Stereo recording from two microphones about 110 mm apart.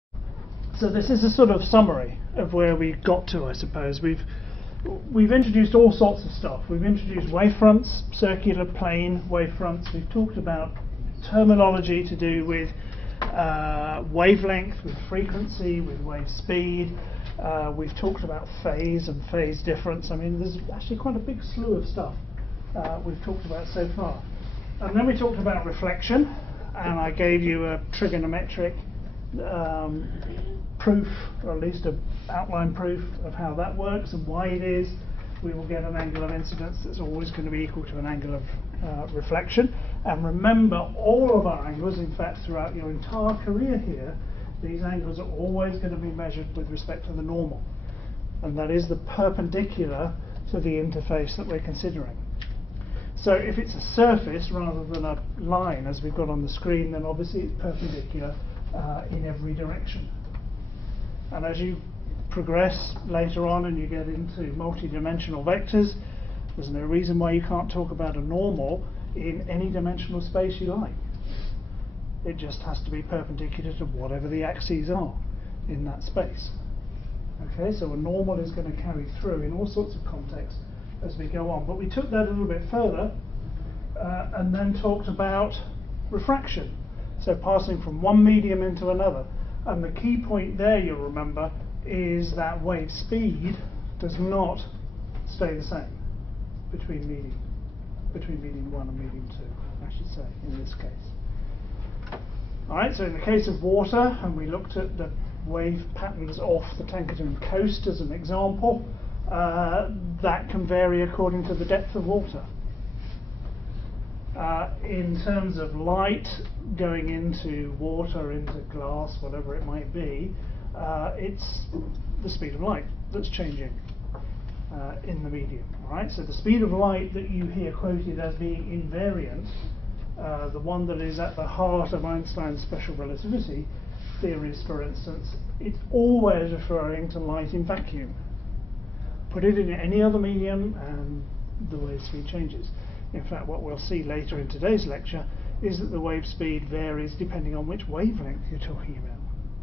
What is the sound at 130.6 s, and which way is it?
Speech, 30° left (ahead or behind).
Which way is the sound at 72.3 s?
15° left (ahead or behind).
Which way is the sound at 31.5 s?
30° left (ahead or behind).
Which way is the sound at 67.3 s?
25° left (ahead or behind).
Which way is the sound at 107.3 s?
30° left (ahead or behind).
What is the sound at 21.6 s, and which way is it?
Speech, 25° left (ahead or behind).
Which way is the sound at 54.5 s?
Centre (ahead or behind).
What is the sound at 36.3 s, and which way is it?
Speech, 30° left (ahead or behind).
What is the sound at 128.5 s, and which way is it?
Speech, 30° left (ahead or behind).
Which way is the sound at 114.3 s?
30° left (ahead or behind).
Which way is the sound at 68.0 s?
Centre (ahead or behind).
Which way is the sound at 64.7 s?
25° left (ahead or behind).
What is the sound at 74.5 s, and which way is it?
Speech, 15° left (ahead or behind).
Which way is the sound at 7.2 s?
25° left (ahead or behind).